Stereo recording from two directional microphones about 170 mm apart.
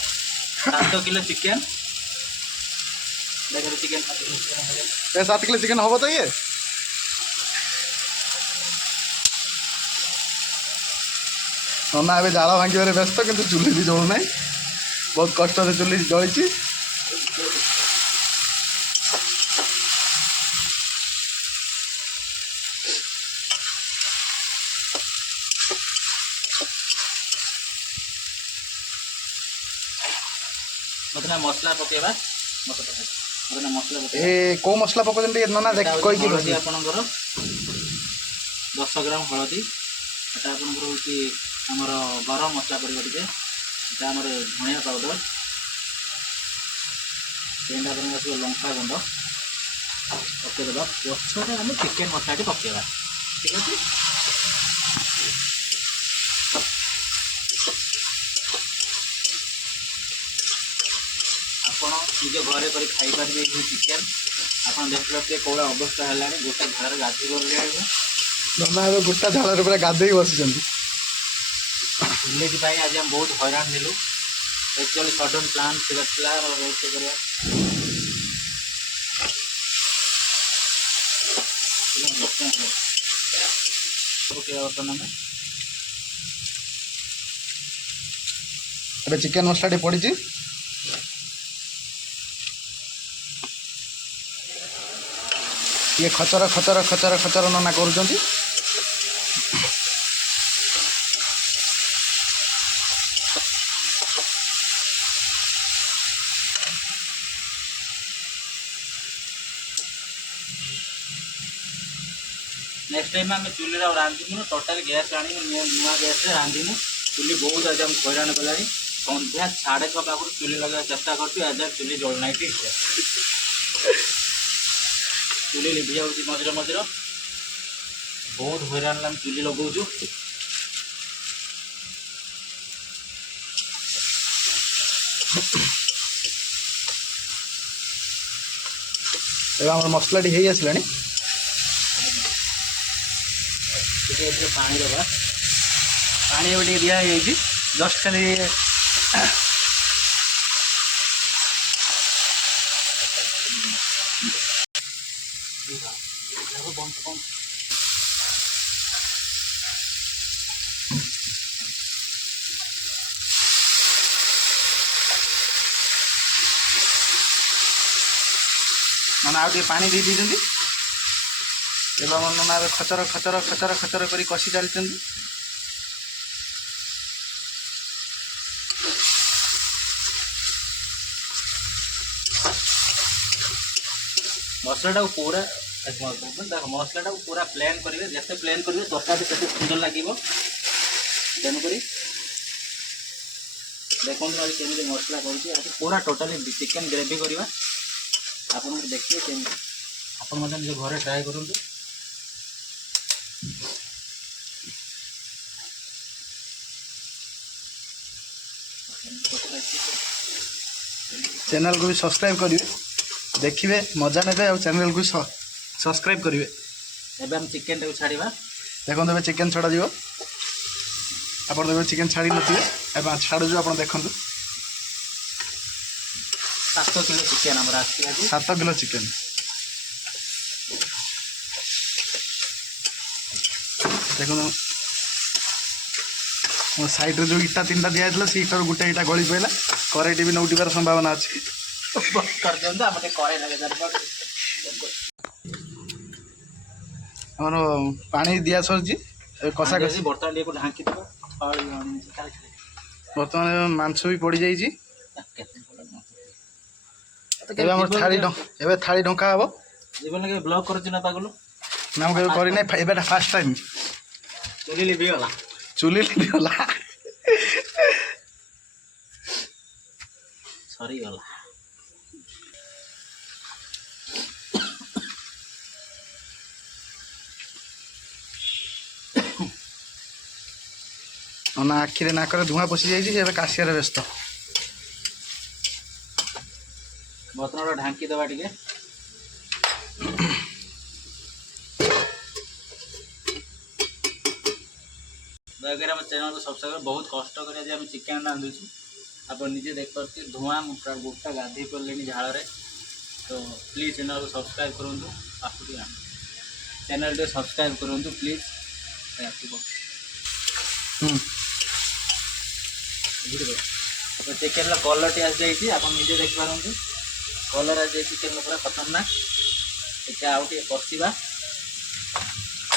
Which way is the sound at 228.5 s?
Centre (ahead or behind).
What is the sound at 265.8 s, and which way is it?
Speech, 5° right (ahead or behind).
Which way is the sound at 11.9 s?
Centre (ahead or behind).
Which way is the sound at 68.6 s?
Centre (ahead or behind).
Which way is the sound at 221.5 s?
5° left (ahead or behind).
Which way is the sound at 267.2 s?
Centre (ahead or behind).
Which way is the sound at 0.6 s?
10° right (ahead or behind).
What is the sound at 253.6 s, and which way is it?
A man's voice, 5° left (ahead or behind).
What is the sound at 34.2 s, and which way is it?
Speech, 5° right (ahead or behind).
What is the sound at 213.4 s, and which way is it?
Speech, centre (ahead or behind).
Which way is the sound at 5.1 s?
Centre (ahead or behind).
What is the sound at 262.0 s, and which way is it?
Speech, centre (ahead or behind).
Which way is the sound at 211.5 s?
Centre (ahead or behind).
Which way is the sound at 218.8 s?
Centre (ahead or behind).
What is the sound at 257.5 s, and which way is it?
Speech, centre (ahead or behind).